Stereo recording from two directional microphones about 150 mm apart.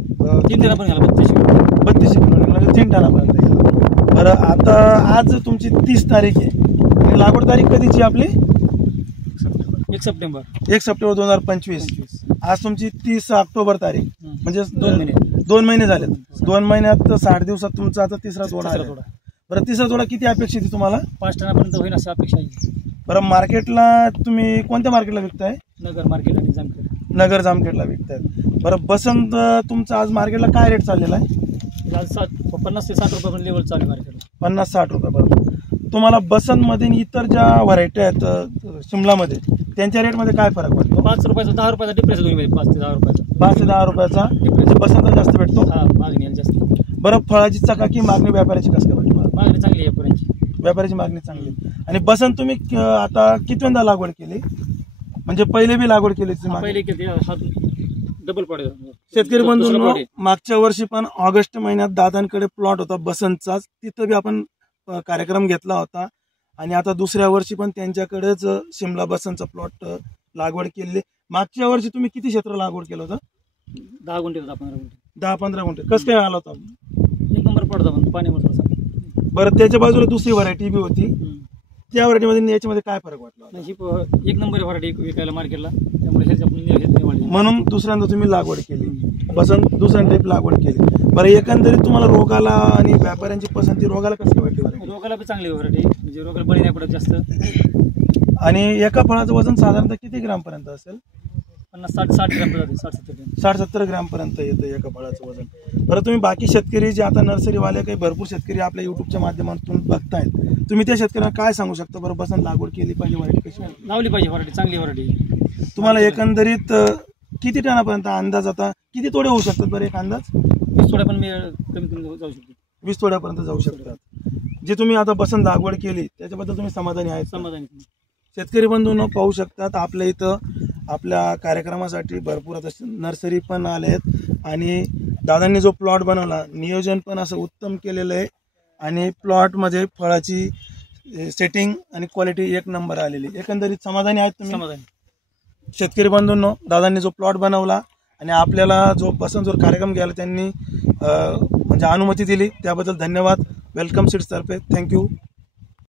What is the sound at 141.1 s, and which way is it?
Speech, 90° right.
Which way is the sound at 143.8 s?
35° left (ahead or behind).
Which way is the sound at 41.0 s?
50° right (ahead or behind).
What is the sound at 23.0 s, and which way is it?
Speech, 10° left (ahead or behind).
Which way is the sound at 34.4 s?
10° left (ahead or behind).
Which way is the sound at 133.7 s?
25° left (ahead or behind).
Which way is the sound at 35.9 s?
10° left (ahead or behind).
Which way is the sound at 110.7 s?
15° left (ahead or behind).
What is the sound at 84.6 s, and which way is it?
Speech, 50° right (ahead or behind).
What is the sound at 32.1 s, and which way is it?
Speech, 55° right (ahead or behind).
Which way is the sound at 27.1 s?
10° left (ahead or behind).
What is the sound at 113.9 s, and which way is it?
Speech, 55° right (ahead or behind).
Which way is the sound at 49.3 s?
60° right (ahead or behind).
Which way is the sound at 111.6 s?
15° left (ahead or behind).